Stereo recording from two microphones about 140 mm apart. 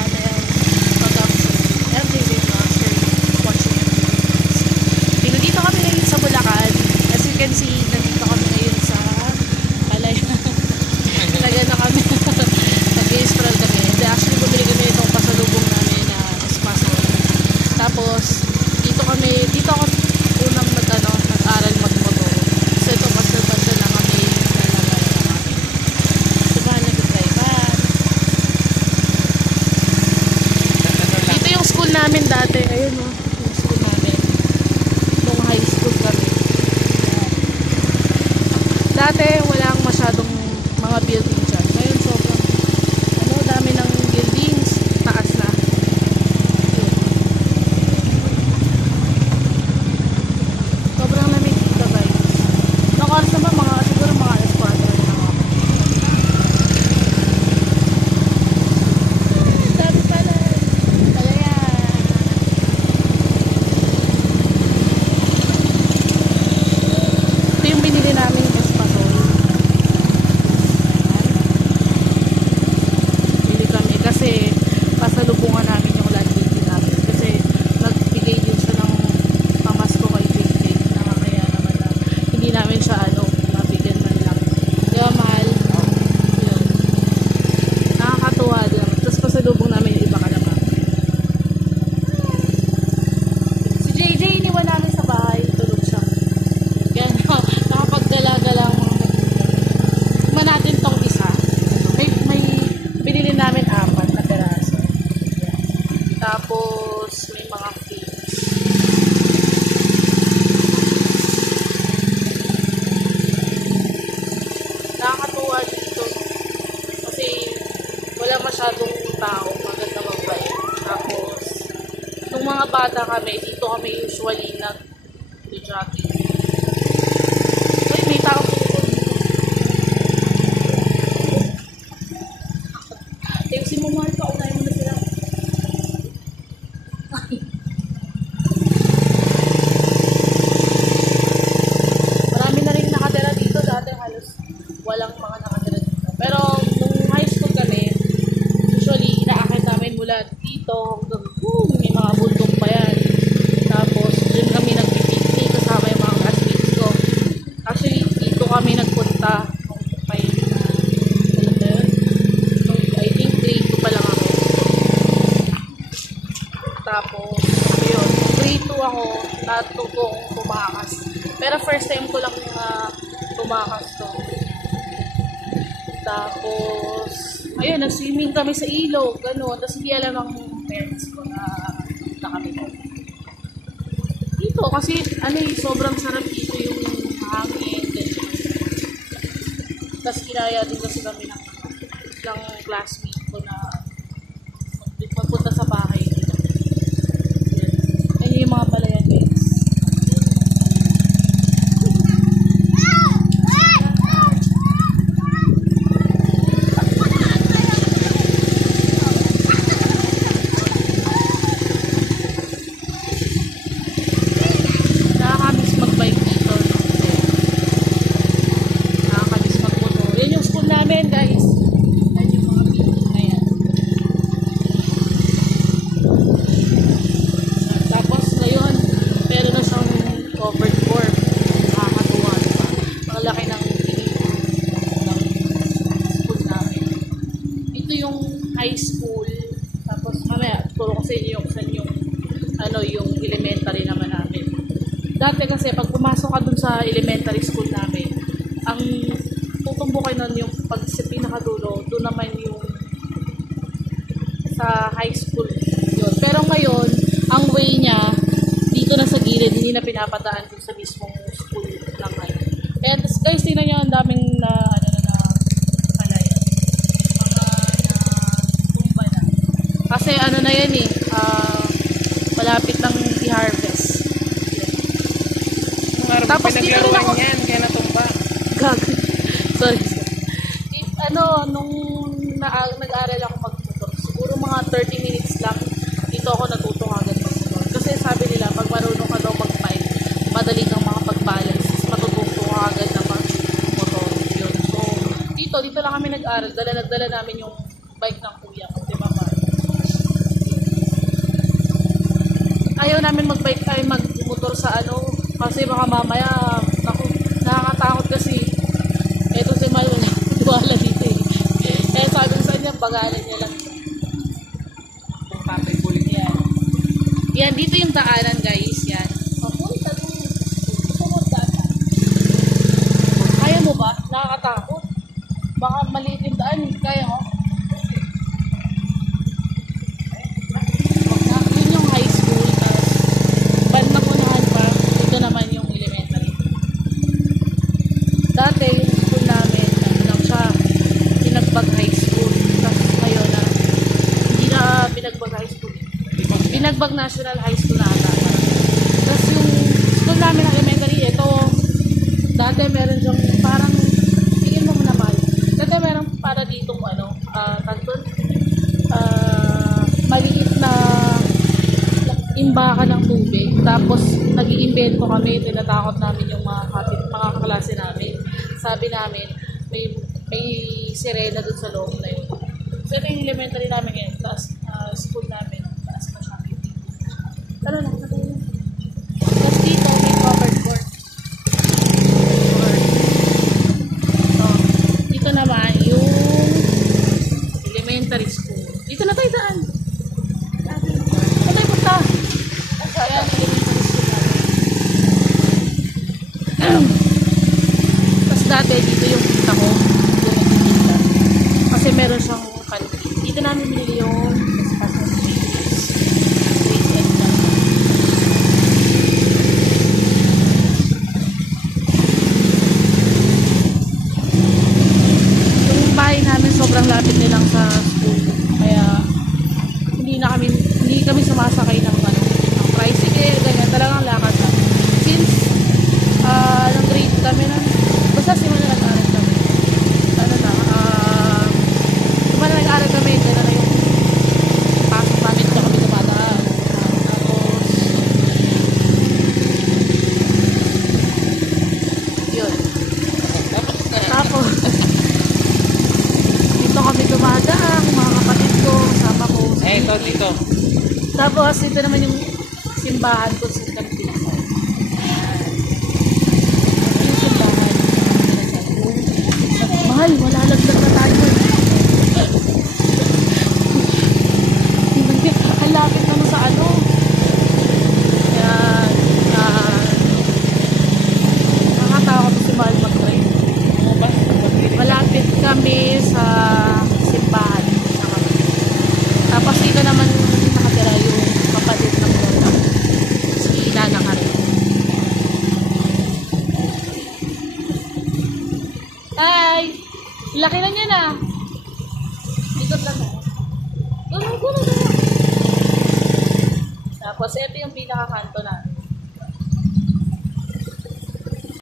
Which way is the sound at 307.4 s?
20° right (ahead or behind).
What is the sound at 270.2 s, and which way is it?
Speech, 5° left (ahead or behind).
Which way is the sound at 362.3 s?
30° right (ahead or behind).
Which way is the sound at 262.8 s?
35° right (ahead or behind).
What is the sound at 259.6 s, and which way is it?
Speech, 20° right (ahead or behind).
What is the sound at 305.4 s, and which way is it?
Speech, 15° right (ahead or behind).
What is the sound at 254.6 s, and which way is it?
Speech, 5° right (ahead or behind).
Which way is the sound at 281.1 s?
20° right (ahead or behind).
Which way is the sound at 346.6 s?
10° right (ahead or behind).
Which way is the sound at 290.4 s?
Centre (ahead or behind).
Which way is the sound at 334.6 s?
40° right (ahead or behind).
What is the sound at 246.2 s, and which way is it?
Speech, 15° right (ahead or behind).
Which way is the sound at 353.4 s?
15° right (ahead or behind).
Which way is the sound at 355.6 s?
25° right (ahead or behind).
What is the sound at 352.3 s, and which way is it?
Vehicle, 30° right (ahead or behind).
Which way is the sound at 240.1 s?
75° right (ahead or behind).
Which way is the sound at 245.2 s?
35° right (ahead or behind).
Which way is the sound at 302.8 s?
20° right (ahead or behind).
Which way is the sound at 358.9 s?
20° right (ahead or behind).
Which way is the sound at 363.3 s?
20° right (ahead or behind).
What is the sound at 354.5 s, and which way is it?
Vehicle, 20° right (ahead or behind).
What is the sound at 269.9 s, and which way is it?
Vehicle, 5° right (ahead or behind).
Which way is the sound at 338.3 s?
20° right (ahead or behind).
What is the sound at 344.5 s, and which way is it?
Music, 15° right (ahead or behind).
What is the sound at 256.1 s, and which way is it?
Vehicle, 25° right (ahead or behind).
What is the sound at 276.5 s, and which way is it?
Speech, 70° left (ahead or behind).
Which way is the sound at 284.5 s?
10° right (ahead or behind).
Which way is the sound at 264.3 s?
60° right (ahead or behind).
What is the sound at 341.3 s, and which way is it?
Vehicle, 5° right (ahead or behind).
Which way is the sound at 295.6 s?
20° right (ahead or behind).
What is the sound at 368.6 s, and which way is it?
A woman's voice, 25° right (ahead or behind).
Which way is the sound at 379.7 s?
65° right (ahead or behind).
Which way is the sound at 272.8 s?
Centre (ahead or behind).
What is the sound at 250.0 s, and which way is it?
Speech, 20° right (ahead or behind).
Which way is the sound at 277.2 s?
75° left (ahead or behind).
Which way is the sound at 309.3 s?
40° right (ahead or behind).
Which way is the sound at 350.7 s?
40° right (ahead or behind).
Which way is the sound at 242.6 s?
10° right (ahead or behind).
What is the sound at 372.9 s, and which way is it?
Speech, 40° right (ahead or behind).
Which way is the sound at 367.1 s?
25° right (ahead or behind).